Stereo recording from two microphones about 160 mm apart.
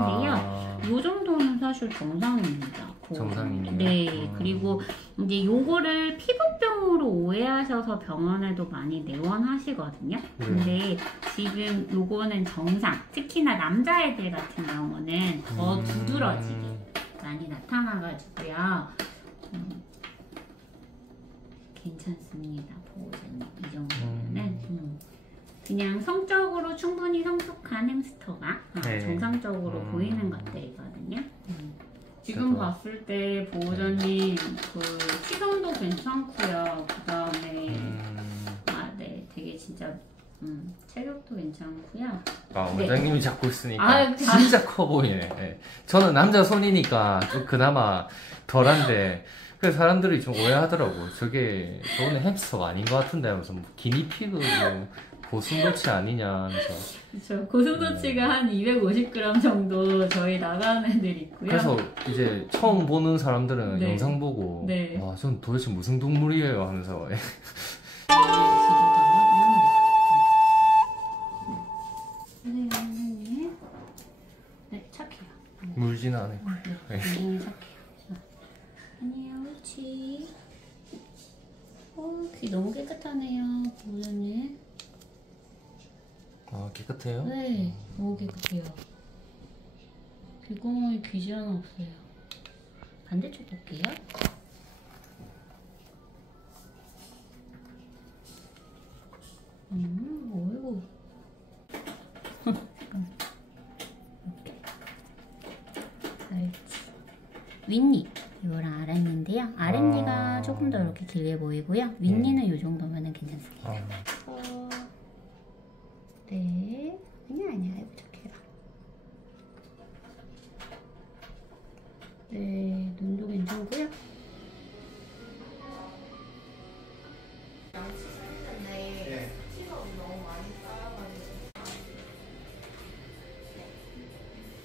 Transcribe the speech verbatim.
이 정도는 사실 정상입니다. 정상이에요? 네. 음. 그리고 이제 요거를 피부병으로 오해하셔서 병원에도 많이 내원하시거든요. 네. 근데 지금 요거는 정상. 특히나 남자애들 같은 경우는 더 음. 두드러지게 많이 나타나가지고요. 음. 괜찮습니다. 보호자님 이 정도면은. 음. 음. 그냥 성적으로 충분히 성숙한 햄스터가 네. 정상적으로 음. 보이는 것들이거든요. 음. 지금 저도. 봤을 때 보호자님 그 치성도 괜찮고요. 그 다음에 음. 아, 네, 되게 진짜 음, 체격도 괜찮고요. 아, 원장님이 네. 잡고 있으니까 아, 진짜 커 보이네. 네. 저는 남자 손이니까 좀 그나마 덜한데 그래서 사람들이 좀 오해하더라고. 저게 저거는 햄스터가 아닌 것 같은데 하면서 뭐 기니피그 고슴도치 아니냐 하면서. 그렇죠. 고슴도치가 음. 한 이백오십 그램 정도 저희 나가는 애들 있고요. 그래서 이제 처음 보는 사람들은 네. 영상 보고 네. 와, 전 도대체 무슨 동물이에요 하면서. 네, 착해요. 물지는 않아요. 네, 굉장히 착해요. 아니에요, 옳지. 어, 귀 너무 깨끗하네요, 보호자님. 아, 깨끗해요? 네, 너무 깨끗해요. 귓구멍에 귀지 하나 없어요. 반대쪽 볼게요. 음, 어이구. 잠깐만. 이렇게. 옳지. 윗니. 이거랑 아랫니인데요. 아랫니가 아... 조금 더 이렇게 길게 보이고요. 윗니는 이 음. 정도면 괜찮습니다. 아... 어... 네. 아니야, 아니야. 아이고, 착해라. 네. 눈도 괜찮고요. 양치질 했는데 네. 치석이 너무 많이 쌓여가지고.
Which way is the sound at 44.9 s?
25° left (ahead or behind).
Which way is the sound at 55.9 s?
30° left (ahead or behind).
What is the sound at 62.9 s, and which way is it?
Speech, 25° left (ahead or behind).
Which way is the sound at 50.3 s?
Centre (ahead or behind).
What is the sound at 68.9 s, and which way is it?
Flute, centre (ahead or behind).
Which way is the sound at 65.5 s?
25° left (ahead or behind).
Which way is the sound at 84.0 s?
30° left (ahead or behind).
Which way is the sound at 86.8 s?
10° left (ahead or behind).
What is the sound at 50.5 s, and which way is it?
Speech, 20° left (ahead or behind).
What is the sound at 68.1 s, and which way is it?
Music, centre (ahead or behind).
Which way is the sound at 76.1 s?
5° left (ahead or behind).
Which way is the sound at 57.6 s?
Centre (ahead or behind).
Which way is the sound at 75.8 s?
15° left (ahead or behind).